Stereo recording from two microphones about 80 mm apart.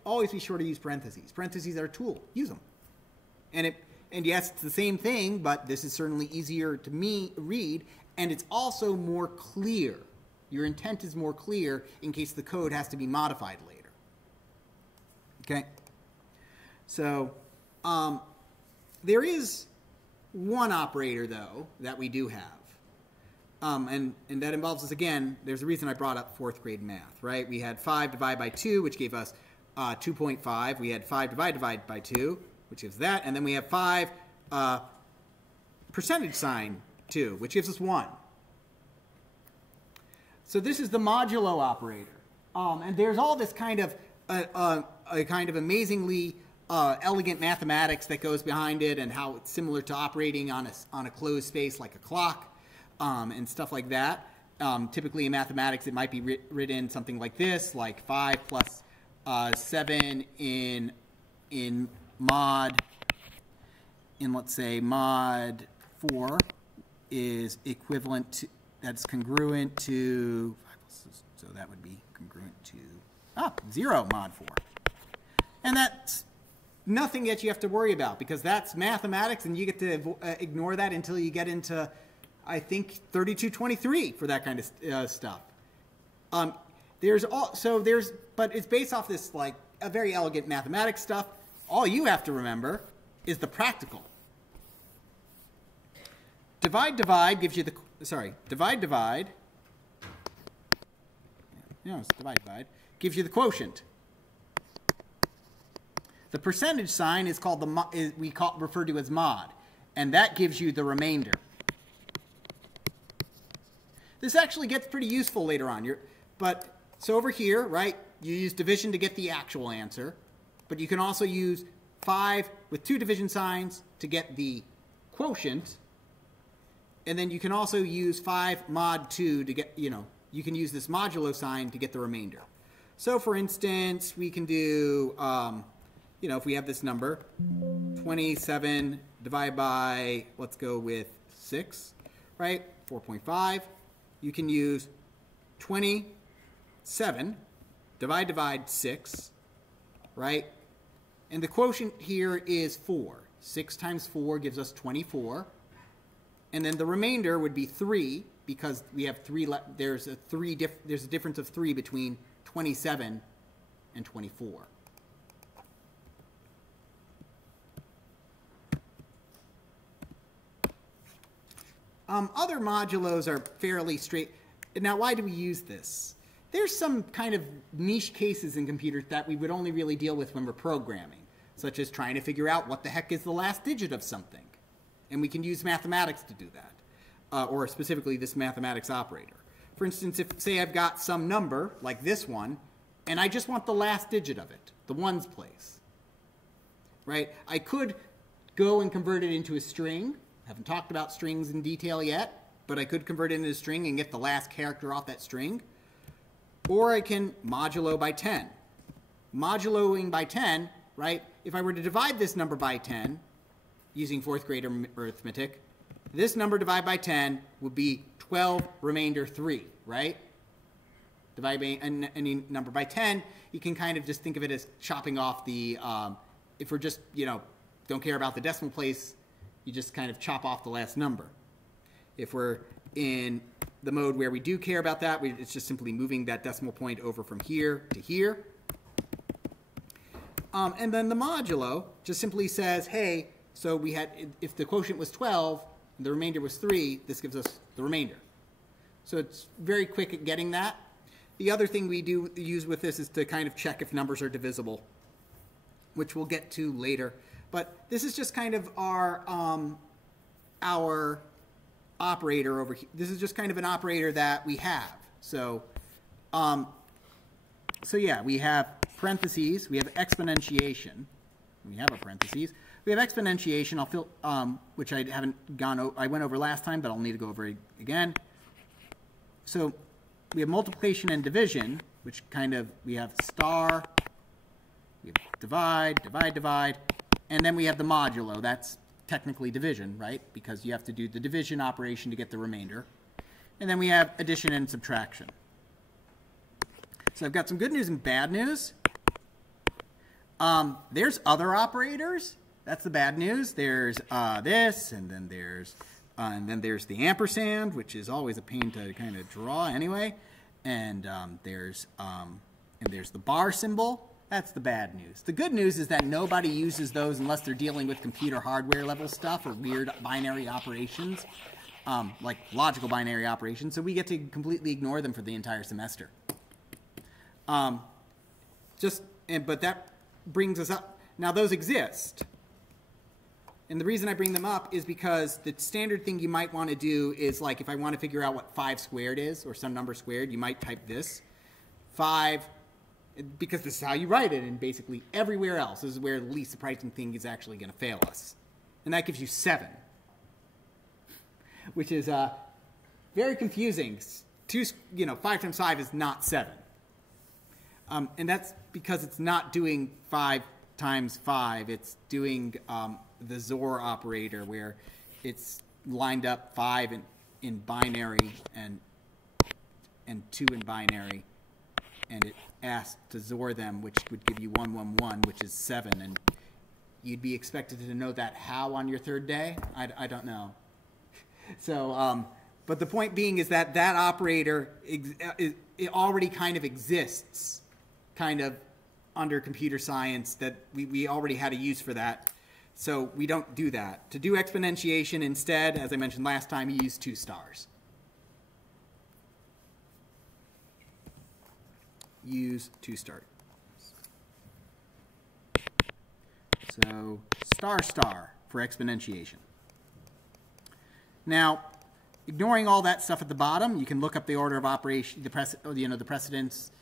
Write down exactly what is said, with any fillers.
always be sure to use parentheses. Parentheses are a tool. Use them. And it, and yes, it's the same thing, but this is certainly easier to me read, and it's also more clear. Your intent is more clear in case the code has to be modified later. Okay? So, um, there is one operator, though, that we do have. Um, and, and that involves us, again, there's a reason I brought up fourth grade math, right? We had five divided by two, which gave us uh, two point five. We had five divided, divided by two, which gives that. And then we have five uh, percentage sign two, which gives us one. So this is the modulo operator. Um, and there's all this kind of, uh, uh, a kind of amazingly uh, elegant mathematics that goes behind it and how it's similar to operating on a, on a closed space like a clock. Um, and stuff like that. Um, typically in mathematics, it might be writ written something like this, like five plus uh, seven in in mod, in let's say mod four is equivalent to, that's congruent to, so that would be congruent to, ah, zero mod four. And that's nothing that you have to worry about because that's mathematics and you get to uh, ignore that until you get into I think thirty-two twenty-three for that kind of uh, stuff. Um, there's all, so there's, but it's based off this like a very elegant mathematics stuff. All you have to remember is the practical. Divide, divide gives you the, sorry, divide, divide, no, it's divide, divide, gives you the quotient. The percentage sign is called the, is, we call, refer to as mod, and that gives you the remainder. This actually gets pretty useful later on. You're, but so over here, right, you use division to get the actual answer, but you can also use five with two division signs to get the quotient, and then you can also use five mod two to get, you know, you can use this modulo sign to get the remainder. So for instance, we can do, um, you know, if we have this number, twenty-seven divided by, let's go with six, right, four point five. You can use twenty-seven, divide, divide, six, right? And the quotient here is four. six times four gives us twenty-four. And then the remainder would be three, because we have three, le there's, a three diff there's a difference of three between twenty-seven and twenty-four. Um, other modulos are fairly straight. Now, why do we use this? There's some kind of niche cases in computers that we would only really deal with when we're programming, such as trying to figure out what the heck is the last digit of something. And we can use mathematics to do that, uh, or specifically this mathematics operator. For instance, if, say, I've got some number, like this one, and I just want the last digit of it, the ones place, right? I could go and convert it into a string. Haven't talked about strings in detail yet, but I could convert it into a string and get the last character off that string. Or I can modulo by ten. Moduloing by ten, right? If I were to divide this number by ten, using fourth grade arithmetic, this number divided by ten would be twelve remainder three, right? Divide by any number by ten, you can kind of just think of it as chopping off the, um, if we're just, you know, don't care about the decimal place, you just kind of chop off the last number. If we're in the mode where we do care about that, we, it's just simply moving that decimal point over from here to here. Um, and then the modulo just simply says, hey, so we had, if the quotient was twelve, and the remainder was three, this gives us the remainder. So it's very quick at getting that. The other thing we do use with this is to kind of check if numbers are divisible, which we'll get to later. But this is just kind of our, um, our operator over here. This is just kind of an operator that we have. So, um, so yeah, we have parentheses, we have exponentiation. We have a parentheses. We have exponentiation, I'll fill, um, which I haven't gone over, I went over last time, but I'll need to go over it again. So we have multiplication and division, which kind of, we have star, we have divide, divide, divide, and then we have the modulo. That's technically division, right? Because you have to do the division operation to get the remainder. And then we have addition and subtraction. So I've got some good news and bad news. Um, there's other operators. That's the bad news. There's uh, this, and then there's uh, and then there's the ampersand, which is always a pain to kind of draw anyway. And um, there's um, and there's the bar symbol. That's the bad news. The good news is that nobody uses those unless they're dealing with computer hardware level stuff or weird binary operations, um, like logical binary operations. So we get to completely ignore them for the entire semester. Um, just and but that brings us up. Now those exist. And the reason I bring them up is because the standard thing you might want to do is, like, if I want to figure out what five squared is, or some number squared, you might type this. five, because this is how you write it, and basically everywhere else. This is where the least surprising thing is actually going to fail us. And that gives you seven, which is uh, very confusing. Two, you know, five times five is not seven. Um, and that's because it's not doing five times five. It's doing um, the Z O R operator, where it's lined up five in, in binary and and two in binary, and it asked to Z O R them, which would give you one, one, one, which is seven. And you'd be expected to know that how on your third day? I, I don't know. So, um, but the point being is that that operator ex it, it already kind of exists, kind of under computer science, that we, we already had a use for that. So we don't do that. To do exponentiation instead, as I mentioned last time, you use two stars. Use two stars. So star star for exponentiation. Now, ignoring all that stuff at the bottom, you can look up the order of operation, the, prece you know, the precedence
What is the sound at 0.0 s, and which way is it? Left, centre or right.
A man's voice, centre.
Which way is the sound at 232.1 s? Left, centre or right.
Centre.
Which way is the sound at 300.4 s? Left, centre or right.
Centre.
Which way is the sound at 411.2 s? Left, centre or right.
Centre.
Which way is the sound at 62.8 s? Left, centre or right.
Centre.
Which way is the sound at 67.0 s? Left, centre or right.
Centre.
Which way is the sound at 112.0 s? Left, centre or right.
Right.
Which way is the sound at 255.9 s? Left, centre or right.
Centre.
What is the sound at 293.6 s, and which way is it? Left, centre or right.
Speech, centre.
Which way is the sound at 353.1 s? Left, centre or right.
Centre.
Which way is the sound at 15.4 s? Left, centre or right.
Centre.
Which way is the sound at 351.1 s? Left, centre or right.
Centre.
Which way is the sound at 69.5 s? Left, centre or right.
Centre.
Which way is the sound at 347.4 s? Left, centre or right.
Centre.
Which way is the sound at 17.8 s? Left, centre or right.
Centre.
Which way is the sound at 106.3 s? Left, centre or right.
Centre.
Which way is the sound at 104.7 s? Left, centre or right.
Right.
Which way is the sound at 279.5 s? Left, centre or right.
Centre.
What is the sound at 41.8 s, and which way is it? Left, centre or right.
Speech, right.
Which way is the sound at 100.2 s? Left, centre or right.
Left.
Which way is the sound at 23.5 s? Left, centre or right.
Centre.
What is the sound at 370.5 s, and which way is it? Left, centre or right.
Speech, centre.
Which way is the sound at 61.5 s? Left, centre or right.
Centre.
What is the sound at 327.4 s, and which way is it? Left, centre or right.
Speech, centre.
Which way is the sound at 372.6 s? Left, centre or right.
Centre.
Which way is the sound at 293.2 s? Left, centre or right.
Centre.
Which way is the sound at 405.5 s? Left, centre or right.
Centre.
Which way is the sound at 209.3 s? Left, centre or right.
Centre.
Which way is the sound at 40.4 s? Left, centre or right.
Centre.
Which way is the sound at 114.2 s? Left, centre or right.
Centre.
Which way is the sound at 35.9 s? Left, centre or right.
Centre.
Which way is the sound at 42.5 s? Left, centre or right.
Centre.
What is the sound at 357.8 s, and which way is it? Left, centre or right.
A man's voice, centre.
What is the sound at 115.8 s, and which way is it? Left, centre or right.
Speech, centre.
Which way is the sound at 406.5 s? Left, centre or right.
Centre.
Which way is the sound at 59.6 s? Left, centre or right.
Centre.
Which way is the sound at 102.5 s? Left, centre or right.
Centre.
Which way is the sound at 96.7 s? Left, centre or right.
Centre.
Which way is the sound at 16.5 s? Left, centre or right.
Centre.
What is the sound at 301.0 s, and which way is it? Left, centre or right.
A man's voice, centre.